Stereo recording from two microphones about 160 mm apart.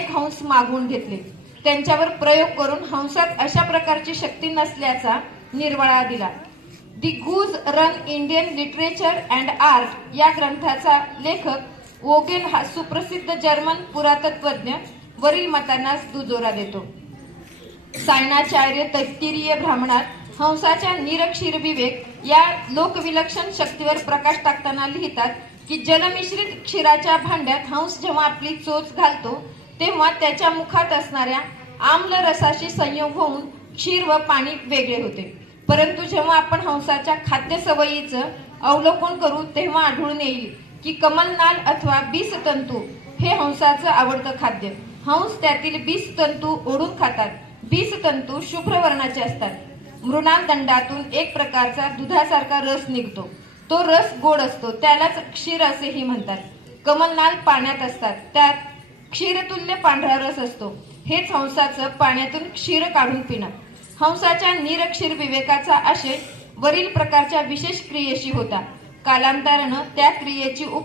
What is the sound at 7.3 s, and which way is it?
A woman's voice, 30° right (ahead or behind).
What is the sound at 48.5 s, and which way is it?
A woman's voice, 35° right (ahead or behind).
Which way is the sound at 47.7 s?
35° right (ahead or behind).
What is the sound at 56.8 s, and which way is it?
A woman's voice, 30° right (ahead or behind).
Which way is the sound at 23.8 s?
30° right (ahead or behind).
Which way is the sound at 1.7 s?
35° right (ahead or behind).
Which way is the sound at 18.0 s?
35° right (ahead or behind).